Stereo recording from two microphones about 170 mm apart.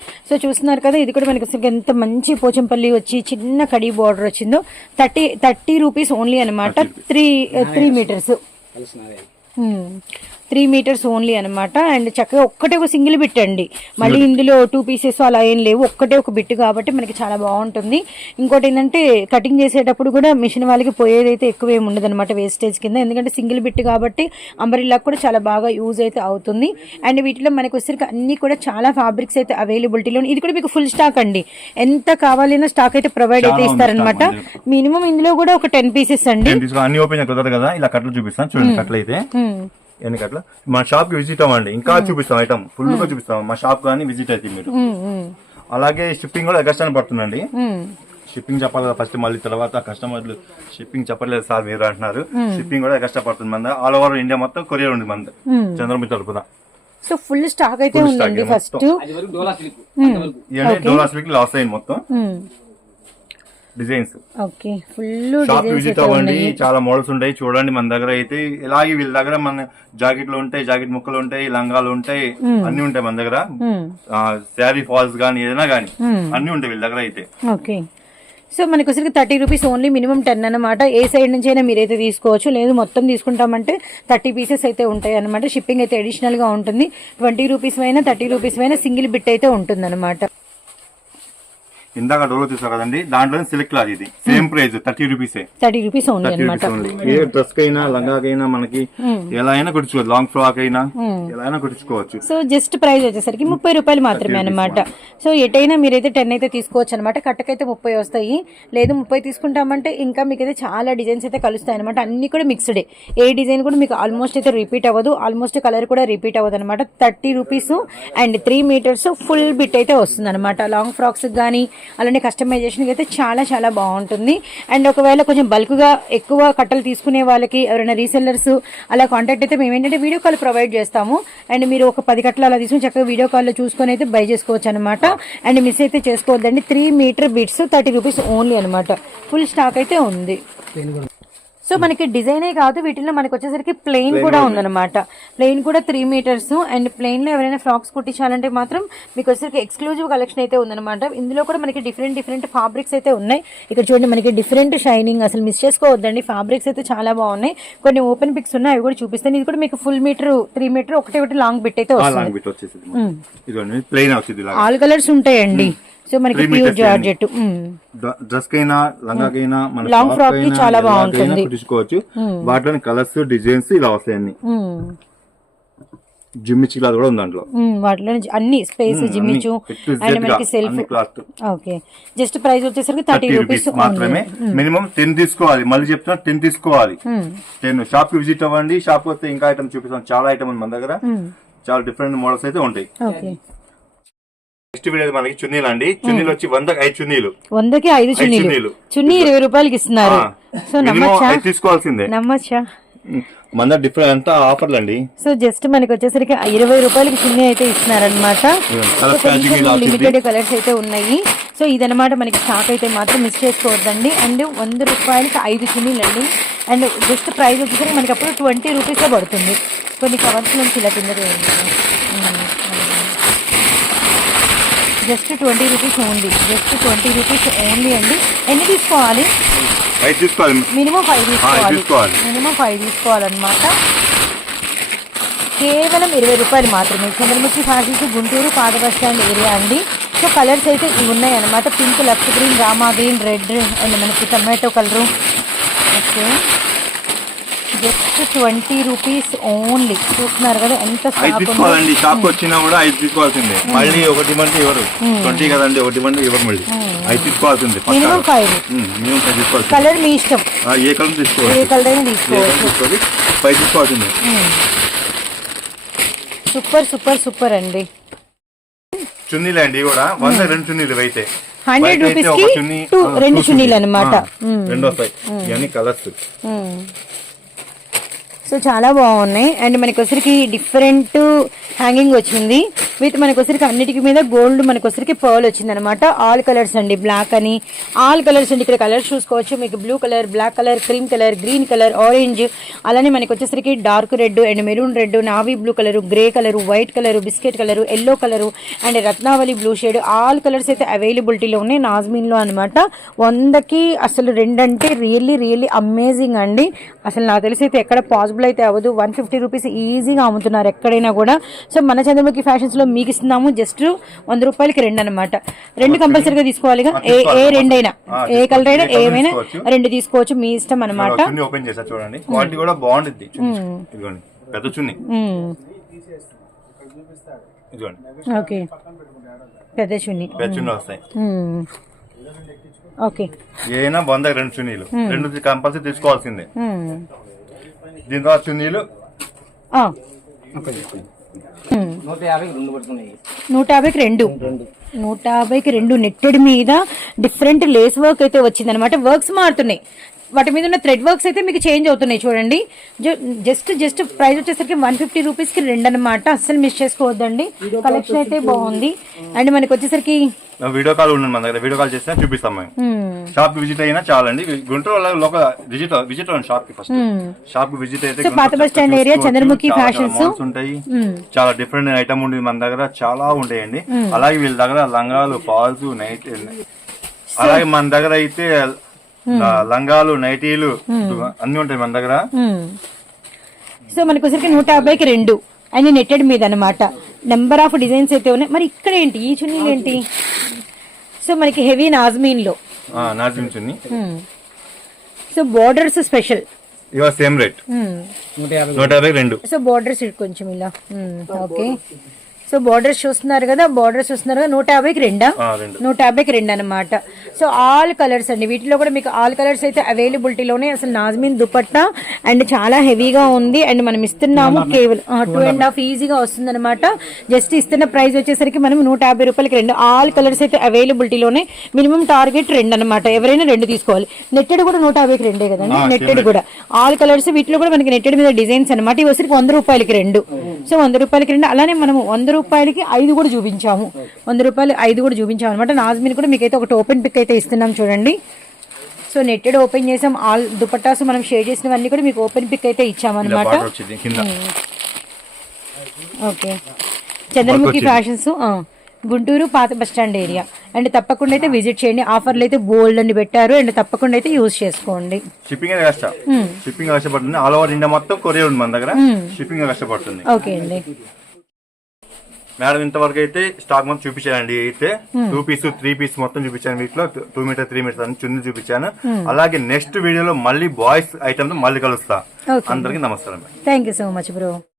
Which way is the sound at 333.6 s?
15° left (ahead or behind).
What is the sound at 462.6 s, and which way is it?
Speech, centre (ahead or behind).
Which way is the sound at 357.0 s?
10° left (ahead or behind).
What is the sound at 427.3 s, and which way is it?
Speech, centre (ahead or behind).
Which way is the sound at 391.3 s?
10° right (ahead or behind).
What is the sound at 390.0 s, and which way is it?
Speech, 75° right (ahead or behind).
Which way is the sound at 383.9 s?
10° right (ahead or behind).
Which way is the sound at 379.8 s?
5° left (ahead or behind).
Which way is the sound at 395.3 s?
5° right (ahead or behind).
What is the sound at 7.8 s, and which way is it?
A woman's voice, 20° left (ahead or behind).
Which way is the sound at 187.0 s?
Centre (ahead or behind).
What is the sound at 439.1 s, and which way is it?
Speech, centre (ahead or behind).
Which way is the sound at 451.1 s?
Centre (ahead or behind).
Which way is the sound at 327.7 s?
Centre (ahead or behind).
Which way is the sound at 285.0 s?
5° left (ahead or behind).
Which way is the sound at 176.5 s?
25° left (ahead or behind).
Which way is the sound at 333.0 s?
Centre (ahead or behind).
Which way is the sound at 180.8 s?
15° left (ahead or behind).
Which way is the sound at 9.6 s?
10° left (ahead or behind).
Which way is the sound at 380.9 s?
10° right (ahead or behind).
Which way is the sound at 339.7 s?
15° left (ahead or behind).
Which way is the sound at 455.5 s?
10° left (ahead or behind).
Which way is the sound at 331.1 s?
15° left (ahead or behind).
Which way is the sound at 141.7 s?
5° right (ahead or behind).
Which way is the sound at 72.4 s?
10° right (ahead or behind).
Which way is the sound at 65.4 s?
20° left (ahead or behind).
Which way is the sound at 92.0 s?
10° left (ahead or behind).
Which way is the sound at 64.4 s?
10° right (ahead or behind).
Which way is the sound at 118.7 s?
10° left (ahead or behind).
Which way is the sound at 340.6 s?
85° left.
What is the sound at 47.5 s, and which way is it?
Speech, 5° left (ahead or behind).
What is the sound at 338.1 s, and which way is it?
Speech, 15° left (ahead or behind).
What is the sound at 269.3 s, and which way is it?
Speech, 5° left (ahead or behind).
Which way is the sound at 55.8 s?
5° right (ahead or behind).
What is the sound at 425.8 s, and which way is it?
Speech, 15° left (ahead or behind).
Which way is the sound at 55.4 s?
15° right (ahead or behind).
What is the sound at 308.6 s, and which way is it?
A woman's voice, 5° left (ahead or behind).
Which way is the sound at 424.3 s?
20° left (ahead or behind).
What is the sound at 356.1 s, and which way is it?
Speech, centre (ahead or behind).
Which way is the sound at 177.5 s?
5° left (ahead or behind).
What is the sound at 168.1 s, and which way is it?
Speech, 15° left (ahead or behind).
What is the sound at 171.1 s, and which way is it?
Speech, 35° left (ahead or behind).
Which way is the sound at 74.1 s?
Centre (ahead or behind).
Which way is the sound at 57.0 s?
15° right (ahead or behind).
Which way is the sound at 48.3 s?
20° left (ahead or behind).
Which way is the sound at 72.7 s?
Centre (ahead or behind).